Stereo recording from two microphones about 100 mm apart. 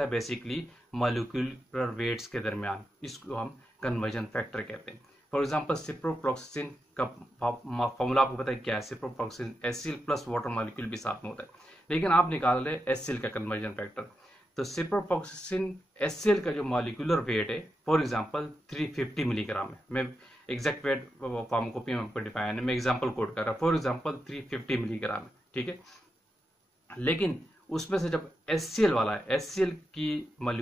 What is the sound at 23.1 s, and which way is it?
Speech, 10° left (ahead or behind).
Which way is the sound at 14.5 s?
Centre (ahead or behind).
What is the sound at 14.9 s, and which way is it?
Speech, 15° left (ahead or behind).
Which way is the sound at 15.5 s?
10° left (ahead or behind).